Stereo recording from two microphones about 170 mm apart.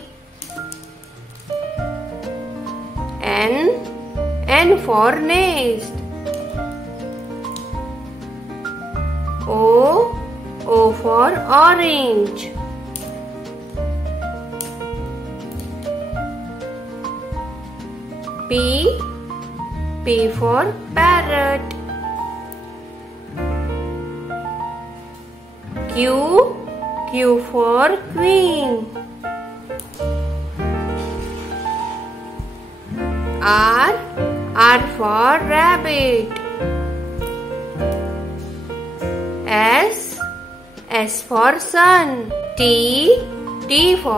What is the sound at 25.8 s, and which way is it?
Speech, 10° right (ahead or behind).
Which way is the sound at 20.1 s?
5° right (ahead or behind).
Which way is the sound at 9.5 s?
15° right (ahead or behind).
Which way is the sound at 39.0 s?
Centre (ahead or behind).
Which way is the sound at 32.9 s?
Centre (ahead or behind).